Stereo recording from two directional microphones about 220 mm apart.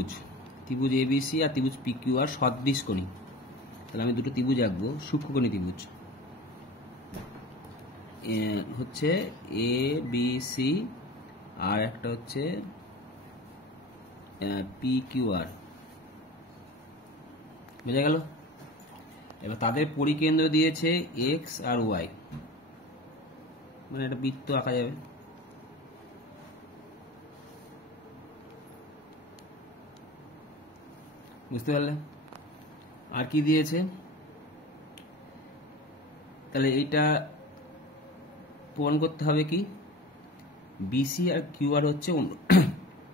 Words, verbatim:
ত্রিভুজ এবিসি আর ত্রিভুজ পিকিউ আর সদৃশকোণী। তাহলে আমি দুটো ত্রিভুজ আঁকবো, সূক্ষ্মকোণী ত্রিভুজ হচ্ছে এ বি সি আর একটা হচ্ছে পি কিউ আর। বোঝা গেল? এবার তাদের পরিকেন্দ্র দিয়েছে এক্স আর ওয়াই, মানে একটা বৃত্ত আঁকা যাবে। বুঝতে পারলে? আর কি দিয়েছে? তাহলে এইটা প্রমাণ করতে হবে কি বিসি আর কিউ আর হচ্ছে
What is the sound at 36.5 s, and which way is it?
Speech, 45° left (ahead or behind).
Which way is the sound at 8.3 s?
45° left (ahead or behind).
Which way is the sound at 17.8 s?
40° left (ahead or behind).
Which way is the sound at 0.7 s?
40° left (ahead or behind).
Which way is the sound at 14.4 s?
45° left (ahead or behind).